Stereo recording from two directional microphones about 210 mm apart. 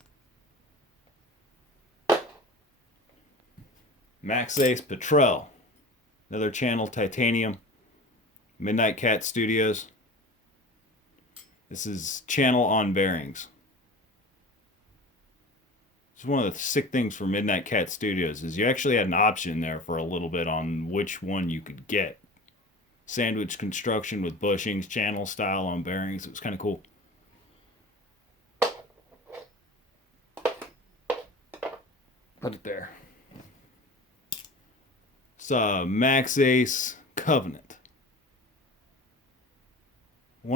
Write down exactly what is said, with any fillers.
Max Ace Petrel, another channel, Titanium, Midnight Cat Studios. This is channel on bearings. It's one of the sick things for Midnight Cat Studios is you actually had an option there for a little bit on which one you could get. Sandwich construction with bushings, channel style on bearings. It was kind of cool. Put it there. It's uh, Max Ace Covenant.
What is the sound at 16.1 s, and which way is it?
Speech, 35° left (ahead or behind).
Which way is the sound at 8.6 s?
35° left (ahead or behind).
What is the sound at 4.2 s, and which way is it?
Speech, 35° left (ahead or behind).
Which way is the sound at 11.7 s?
35° left (ahead or behind).